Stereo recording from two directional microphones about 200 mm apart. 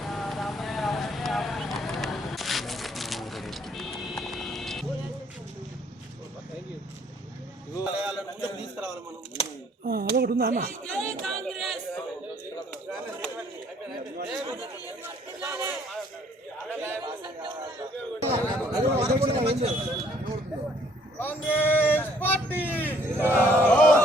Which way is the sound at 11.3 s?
Centre (ahead or behind).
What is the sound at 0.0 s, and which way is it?
Clip-clop, centre (ahead or behind).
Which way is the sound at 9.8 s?
50° right (ahead or behind).